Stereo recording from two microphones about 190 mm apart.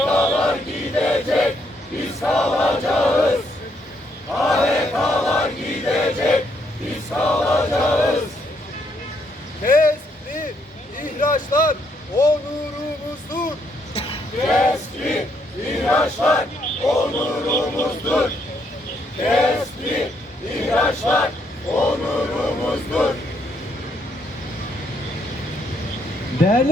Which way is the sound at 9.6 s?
45° left (ahead or behind).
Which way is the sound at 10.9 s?
45° left (ahead or behind).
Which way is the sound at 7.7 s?
Centre (ahead or behind).